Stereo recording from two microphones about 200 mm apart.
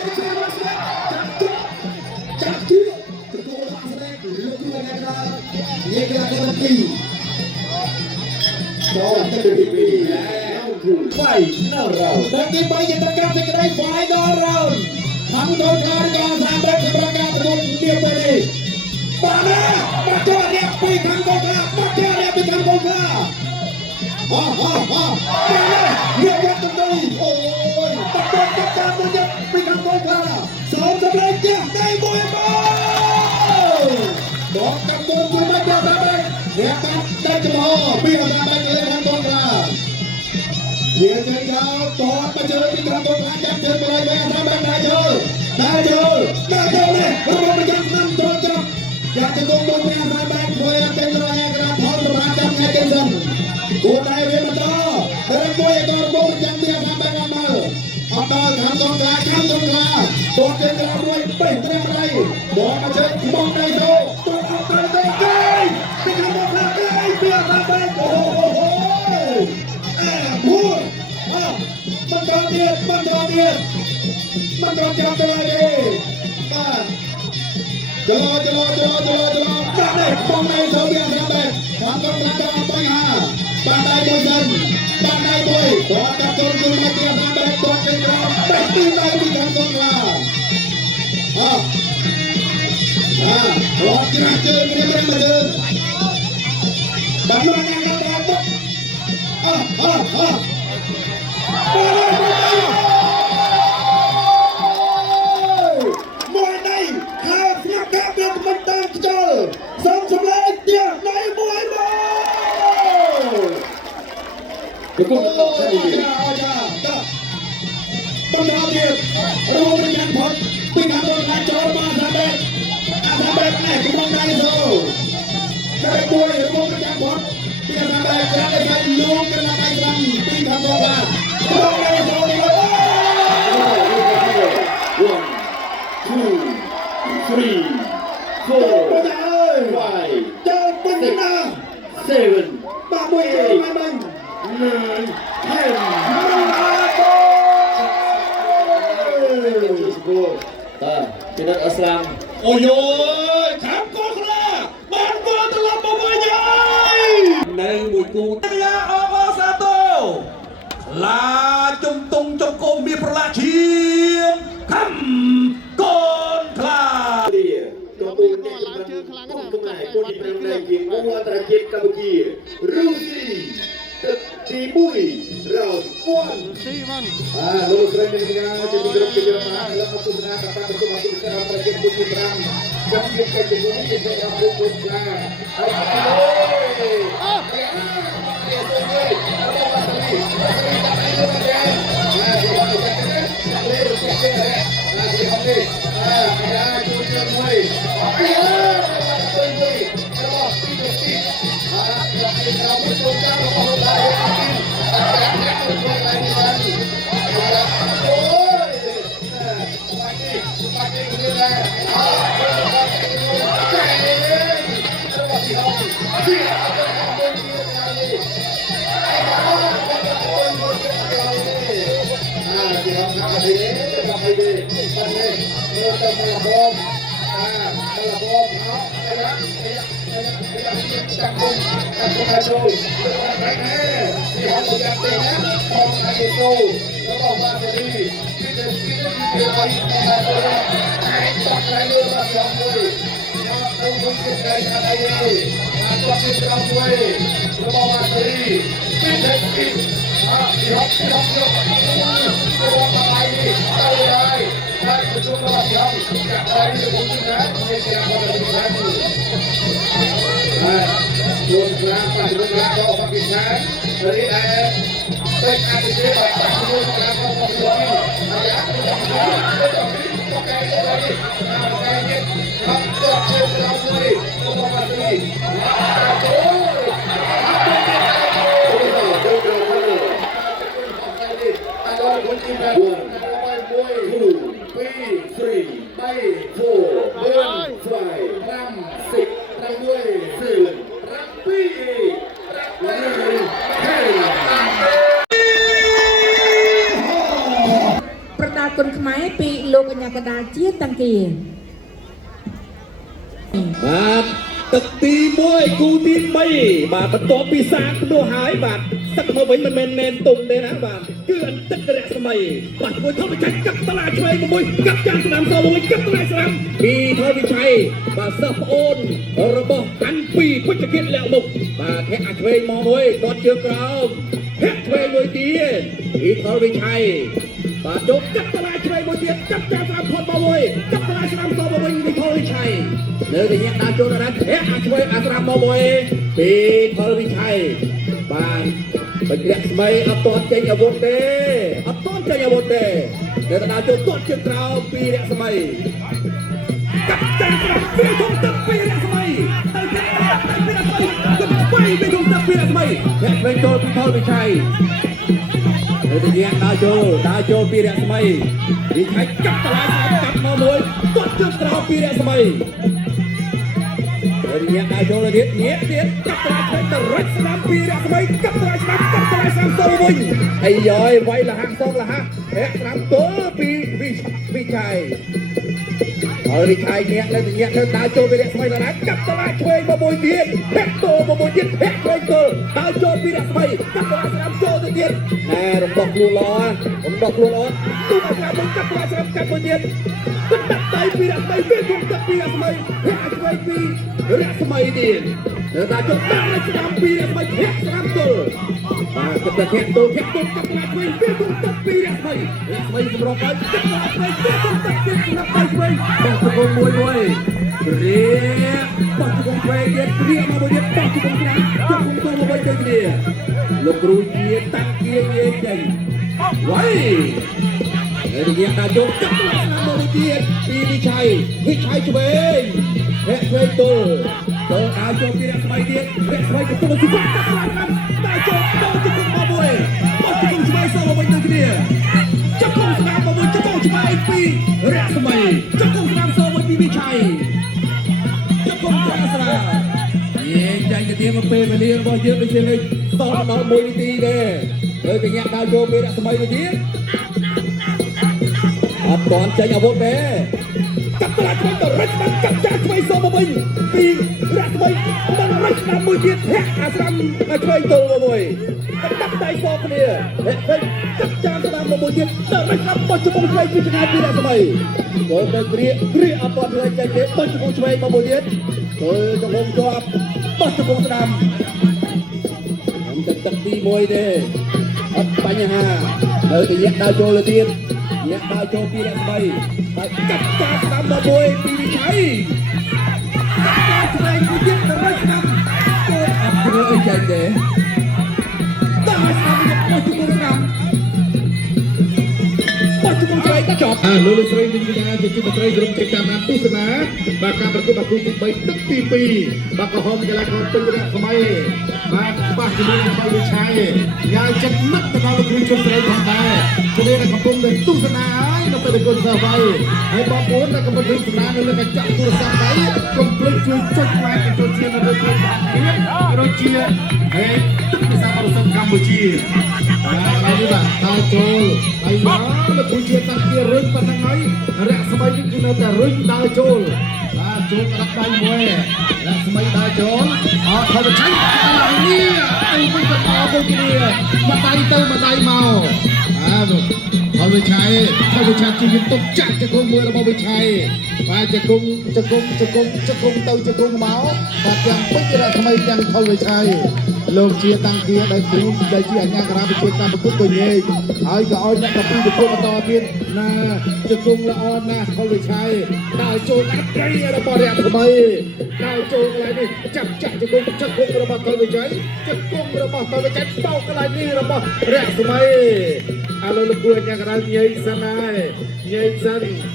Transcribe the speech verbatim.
Bagi bayi terkait sekedar final round, Hangzhou Tiger sampai seberangkat dunia ini. Mana? Macam dia pergi Hangzhou Tiger, macam dia pergi Hangzhou Tiger. Ha ha ha. Mana? Dia buat kembali. Oh, betul betul dia pergi Hangzhou Tiger. Sahur sebelumnya, naik boy boy. Dokter tunggu macam sampai dia tak cemooh, biar sampai ke Hangzhou Tiger. Dia jauh, toh macam di Hangzhou Tiger termulai banyak sampai Najul, Najul, Najul ni, berapa jam enam jam. Yang ketemu banyak sampai boyak keluar yang kerap hal berangkat ngajen. Kunai dia betul, dari boyak keluar jam dia sampai ngamal. Atau Hangzhou Tiger, Hangzhou Tiger, boyak keluar boy, baik terai, boyak macam kumang Najul, tuh apa lagi? Hangzhou Tiger, biar sampai, oh oh. Buat, ah, mendodir, mendodir, mendodir lagi, ah, jelo, jelo, jelo, jelo, jelo, naik, pemain Saudi sampai, Hangzhou Tiger apa ya? Pandai bosan, pandai boy, buat kartun mati sampai buat kejar, pasti naik di kantong lah, ah, ah, buat kira-kira ini macam, banyak yang ada. Ah ah ah. Mùa này hai phiên các việc mình đang chờ, xong xong lại tiền này mùi mùi. Cuối cùng là sẽ đi về. Tâm đào tiền, đâu mình nhận thật, mình cảm ơn anh cho mà ra bên, ra bên này cũng không ngay rồi. Đây mùi, đâu mình nhận thật. Dia sampai kerana saya belum kena kaitan di Hangzhou Tiger. One, two, three, four, five, six, seven, eight, nine, ten. Ah, tidak aslam. Oh yo, kamu lah, bantu telah mempunyai. Nơi mùi cú ô satu là chung tung trong cô mi pra chiêm khăm con khla Cô đi bên này thì mua tra kết Campuchia Rusi Timui round one. Ah, lulus lagi dengan jadi grup kejuaraan dalam waktu benar dapat untuk masuk ke dalam bracket putih perang. Jangan lupa juga ini saya fokusnya. Pakistan dari ayat tek adide bapak dulu kenapa mau bikin ayat pakai lagi kayaknya hak cedera mulai mau mati Pertakun kemai pi lo kenyakada cia tangki បាទទឹកទីមួយគូទីបីបាទបន្ទាប់ពីសាទនោះហើយបាទសឹកមកវិញមិនមែនមែនទុំទេណាបាទគឺអន្តិតរស្មីបាទមួយថតវិច័យកាប់តឡាឆ្វេងមួយកាប់ចាំស្ដាំសមួយកាប់តឡាស្ដាំពីថតវិច័យបាទសិស្សប្អូនរបស់អាន់ពីពេជ្រគិតលាក់មុខបាទធាក់អាឆ្វេងមកមួយគាត់ជើងក្រោមធាក់ឆ្វេងមួយទៀតពីថតវិច័យបាទយកកាប់តឡាឆ្វេងមួយទៀតកាប់ចាំស្ដាំថតមកមួយកាប់តឡាស្ដាំសមកវិញពីថតវិច័យនៅតែញាក់ដើរចូលដល់ធាក់អាឆ្វេងអាស្ដាំមកមួយពីថតវិច័យបាទបញ្ជាក់ស្មីអត់ទាន់ចេញអាវុធទេអត់ទាន់ចេញអាវុធទេនៅតែដើរចូលទាត់ជើងក្រោមពីរស្មីកាប់ចាំស្ដាំពីធំទឹកពីរស្មីទៅពីពីរស្មីទៅពីពីធំទឹកពីរស្មីអ្នកវិញចូលពីថតវិច័យនៅតែញាក់ដើរចូលដើរចូលពីរស្មីវិច័យកាប់តឡាកាប់មកមួយទាត់ជើងក្រោមពីរស្មីញាក់ដើរចូលទៀតញាក់ទៀតកាប់តឡាឆ្វេងទៅរត់ស្ដាំពីរស្មីកាប់តឡាស្ដាំកាប់តឡាស្ដាំទៅវិញអាយយវាយលះហាក់សងលះហាក់រាក់ស្ដាំទៅពីវិវិច័យហើយវិច័យញាក់នៅញាក់នៅដើរចូលពីរស្មីដល់ណាកាប់តឡាឆ្វេងមកមួយទៀតហាក់ទៅមកមួយទៀតហាក់ឆ្វេងទៅដើរចូលពីរស្មីកាប់តឡាស្ដាំចូលទៅទៀតណែរំដោះខ្លួនល្អរំដោះខ្លួនល្អទុំស្ដាំមួយកាប់តឡាស្ដាំកាប់មួយទៀតដាក់ដៃពីរស្មីពីគុំទឹកពីរស្មីហាក់ឆ្វេងពីរស្មីទៀតនៅតែចុះដាក់ស្ដាំពីរស្មីហាក់ស្ដាំទល់បាទទឹកតែធាក់ទល់ធាក់ទល់កាប់តឡាឆ្វេងពីគុំទឹកពីរស្មីរស្មីសម្រាប់ឲ្យកាប់តឡាឆ្វេងពីគុំទឹកពីសម្រាប់ឲ្យឆ្វេងបោះជង្គង់មួយមួយរៀបបោះជង្គង់ឆ្វេងទៀតរៀបមកមួយទៀតបោះជង្គង់ស្ដាំជង្គង់ទល់មកវិញទៅគ្នាលោកគ្រូជាតាំងជាងាយចេញវ៉ៃហើយនិយាយថាយកកាប់ឡើងមកទៀតពីវិច័យវិច័យឆ្វេងរាក់ឆ្វេងទល់ទៅដើរចូលពីរាក់ស្មីទៀតរាក់ស្មីទៅទៅសុខកាប់ឡើងដើរចូលចូលទៅគុំមកមួយបោះទៅគុំឆ្វេងសមកវិញទៅគ្នាចាប់គុំស្ដាំមកមួយចាប់គុំឆ្វេងពីរាក់ស្មីចាប់គុំស្ដាំសមកពីវិច័យចាប់គុំស្ដាំស្ដាំយេចាញ់ទៅទៀតមកពេលវេលារបស់យើងដូចជានេះសល់ដល់មួយនាទីទេហើយតែញាក់ដើរចូលពីរាក់ស្មីទៅទៀតអត់ទាន់ចេញអាវុធទេកាប់តឡាឆ្វេងទៅរត់ស្ដាំកាប់ចាឆ្វេងសមកវិញពីរាក់ស្មីទៅរត់ស្ដាំមួយទៀតធាក់អាស្ដាំឆ្វេងទៅមកមួយកាប់ដៃសគ្នារាក់ស្មីកាប់ចាស្ដាំមកមួយទៀតទៅរត់ស្ដាំបោះជង្គង់ឆ្វេងពីឆ្ងាយពីរាក់ស្មីចូលទៅគ្រាគ្រាអត់ទាន់លេចចេញទេបោះជង្គង់ឆ្វេងមកមួយទៀតចូលជង្គង់ជាប់បោះជង្គង់ស្ដាំខ្ញុំទឹកទឹកទីមួយទេអត់បញ្ហានៅតែញាក់ដើរចូលទៅទៀតញាក់ដើរចូលពីរាក់ស្មីហើយកាប់ចាស្ដាំមកមួយពីវិច័យកាប់ចាឆ្វេងមួយទៀតទៅរត់ស្ដាំចូលអត់ធ្វើអីចេញទេដល់ស្ដាំមកជង្គង់ស្ដាំបោះជង្គង់ឆ្វេងចប់អាលោកលោកស្រីវិញវិញជាជាស្រីក្រុមជ័យតាមបានទស្សនាបាទការប្រកួតបាក់គូទីបីទឹកទីពីរបាទកំហុសកីឡាករពេញរាក់ស្មីបាទបាក់ជាមួយនឹងវិច័យញ៉ាំចិត្តនឹកទៅដល់លោកគ្រូជុំស្រីផងដែរគ្នាដែលកំពុងតែទស្សនាហើយនៅពេលគុណសាវ័យហើយបងប្អូនដែលកំពុងទស្សនានៅលើកញ្ចក់ទូរស័ព្ទដៃកុំភ្លេចជួយចុច like និងចុច share នៅលើเพจទៀតដូចជាហេទឹកភាសាបរទេសកម្ពុជាបាទហើយនេះបាទតើចូលហើយមកលោកគ្រូជាតាំងពីរុញប៉ុណ្ណឹងហើយរាក់ស្មីនេះគឺនៅតែរុញដើរចូលបាទចូលក្តាប់ដៃមួយរាក់ស្មីដើរចូលអត់ថយឆៃឡើងនេះទៅវិញទៅមកទៅគ្នាមកដៃទៅមកដៃមកបាទហើយវិច័យហើយវិច័យជាយន្តចាក់ជង្គង់មួយរបស់វិច័យបាទជង្គង់ជង្គង់ជង្គង់ជង្គង់ទៅជង្គង់មកបាទទាំងពេជ្ររាក់ស្មីទាំងថយវិច័យលោកជាតាំងពីដែលគ្រូដែលជាអាជ្ញាការាវិជាតាមប្រគល់ទៅញេហើយក៏ឲ្យអ្នកកំពុងប្រគល់បន្តទៀតណាជង្គង់ល្អណាស់ថយវិច័យដើរចូលកាត់ត្រីរបស់រាក់ស្មីដើរចូលកន្លែងនេះចាប់ចាក់ជង្គង់ជង្គង់របស់ថយវិច័យជង្គង់របស់ថយវិច័យបោកកន្លែងនេះរបស់រាក់ស្មីឥឡូវលោកគ្រូអាជ្ញាការាញេសិនហើយញេសិន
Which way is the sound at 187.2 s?
Centre (ahead or behind).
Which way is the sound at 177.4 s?
50° right (ahead or behind).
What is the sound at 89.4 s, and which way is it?
Music, 30° right (ahead or behind).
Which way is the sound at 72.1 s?
30° right (ahead or behind).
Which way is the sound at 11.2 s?
30° right (ahead or behind).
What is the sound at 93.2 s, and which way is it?
Music, 30° right (ahead or behind).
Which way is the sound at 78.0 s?
30° right (ahead or behind).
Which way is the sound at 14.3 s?
30° right (ahead or behind).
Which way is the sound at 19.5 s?
30° right (ahead or behind).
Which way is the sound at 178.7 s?
Centre (ahead or behind).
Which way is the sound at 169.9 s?
30° right (ahead or behind).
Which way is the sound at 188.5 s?
55° right (ahead or behind).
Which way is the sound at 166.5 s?
30° right (ahead or behind).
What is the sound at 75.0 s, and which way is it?
Music, 30° right (ahead or behind).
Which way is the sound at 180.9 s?
50° right (ahead or behind).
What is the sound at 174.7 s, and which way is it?
Music, 50° right (ahead or behind).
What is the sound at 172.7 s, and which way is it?
Speech, 50° right (ahead or behind).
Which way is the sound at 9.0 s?
25° right (ahead or behind).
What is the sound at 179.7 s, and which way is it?
Music, 50° right (ahead or behind).